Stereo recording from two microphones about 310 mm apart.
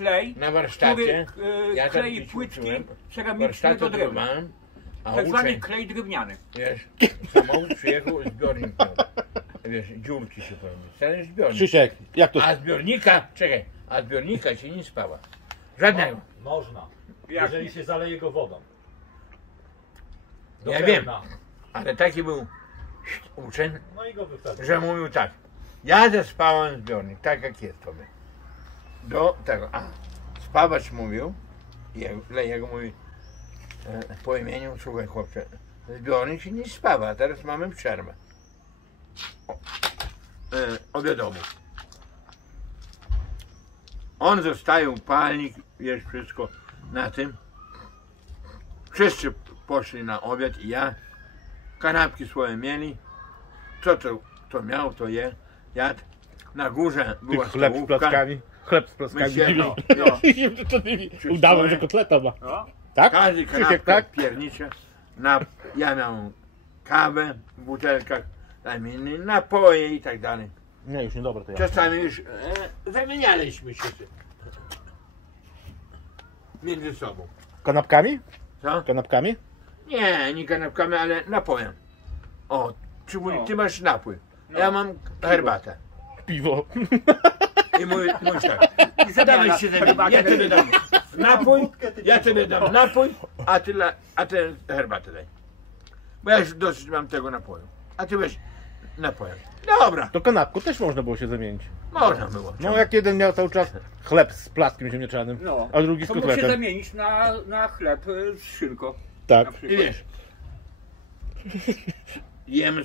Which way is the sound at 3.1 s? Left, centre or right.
Centre.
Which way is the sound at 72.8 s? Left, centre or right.
Left.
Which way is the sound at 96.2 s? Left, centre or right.
Centre.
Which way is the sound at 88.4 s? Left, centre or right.
Centre.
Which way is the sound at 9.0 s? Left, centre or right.
Centre.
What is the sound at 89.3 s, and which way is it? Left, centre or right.
Speech, left.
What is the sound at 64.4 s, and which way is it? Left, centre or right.
A man's voice, centre.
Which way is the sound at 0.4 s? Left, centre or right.
Left.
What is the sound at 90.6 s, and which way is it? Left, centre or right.
Snicker, right.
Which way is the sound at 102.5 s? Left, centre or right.
Centre.